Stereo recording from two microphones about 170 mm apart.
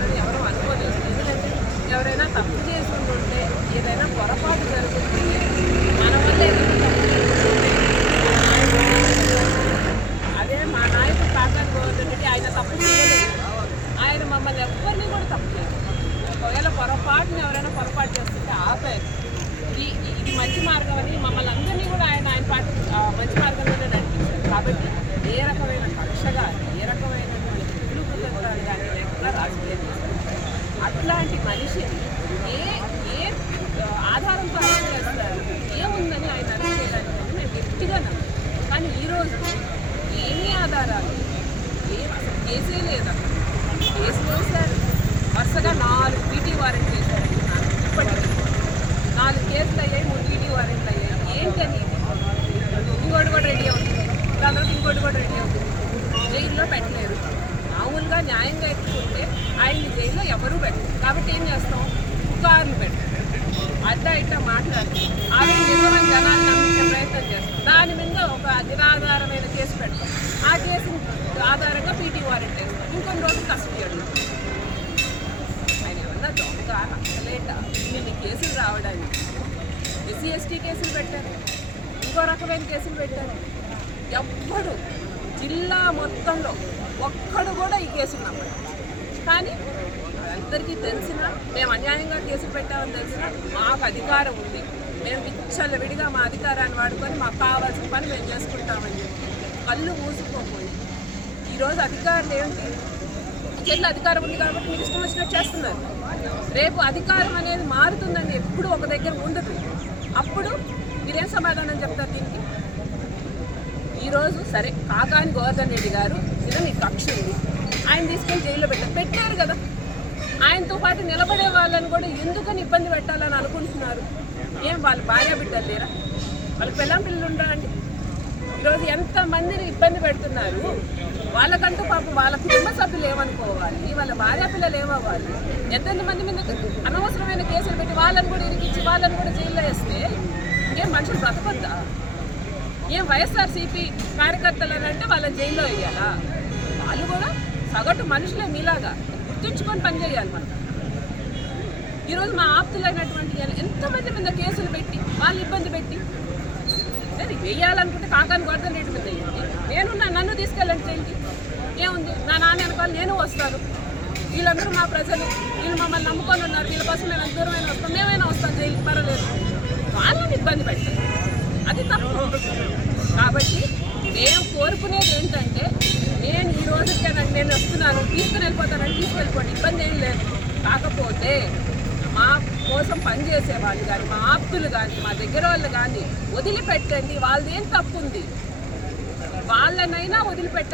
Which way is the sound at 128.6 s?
25° left (ahead or behind).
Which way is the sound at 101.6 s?
25° left (ahead or behind).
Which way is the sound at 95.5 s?
25° left (ahead or behind).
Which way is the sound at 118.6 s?
25° left (ahead or behind).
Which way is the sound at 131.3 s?
20° left (ahead or behind).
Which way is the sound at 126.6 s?
25° left (ahead or behind).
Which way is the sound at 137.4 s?
25° left (ahead or behind).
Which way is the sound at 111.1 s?
25° left (ahead or behind).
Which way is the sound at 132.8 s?
25° left (ahead or behind).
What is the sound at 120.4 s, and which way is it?
Speech, 30° left (ahead or behind).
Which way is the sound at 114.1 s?
25° left (ahead or behind).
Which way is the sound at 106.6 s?
30° left (ahead or behind).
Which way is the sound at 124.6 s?
25° left (ahead or behind).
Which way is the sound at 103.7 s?
25° left (ahead or behind).